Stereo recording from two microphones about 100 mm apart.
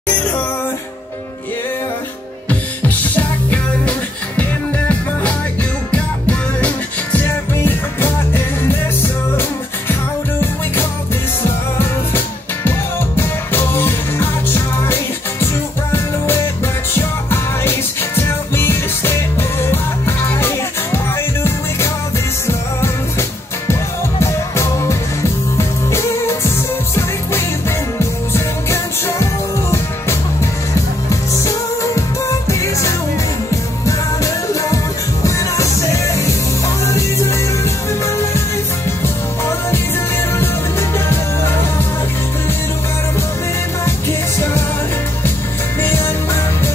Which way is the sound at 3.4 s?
15° left (ahead or behind).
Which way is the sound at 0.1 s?
15° left (ahead or behind).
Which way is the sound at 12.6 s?
20° left (ahead or behind).